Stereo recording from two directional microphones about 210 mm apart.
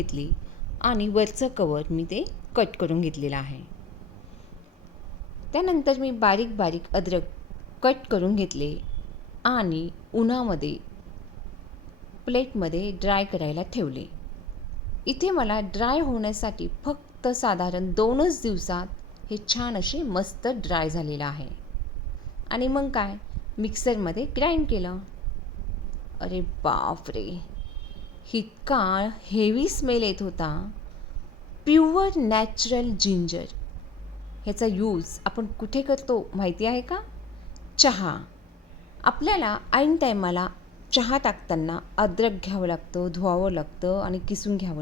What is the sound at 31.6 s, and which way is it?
A woman's voice, 25° left (ahead or behind).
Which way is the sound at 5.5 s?
30° left (ahead or behind).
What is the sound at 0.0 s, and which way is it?
A woman's voice, 40° left (ahead or behind).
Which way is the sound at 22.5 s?
20° left (ahead or behind).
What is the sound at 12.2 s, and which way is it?
A woman's voice, 25° left (ahead or behind).